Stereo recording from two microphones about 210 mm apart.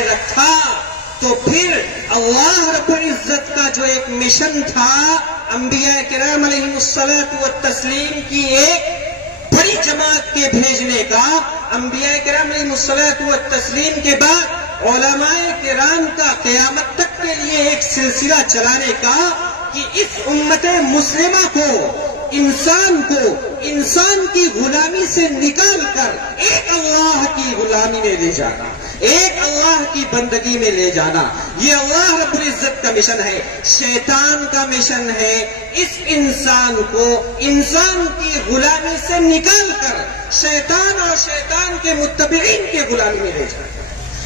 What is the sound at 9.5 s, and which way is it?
A man's voice, 45° left (ahead or behind).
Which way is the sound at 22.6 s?
45° left (ahead or behind).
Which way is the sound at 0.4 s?
45° left (ahead or behind).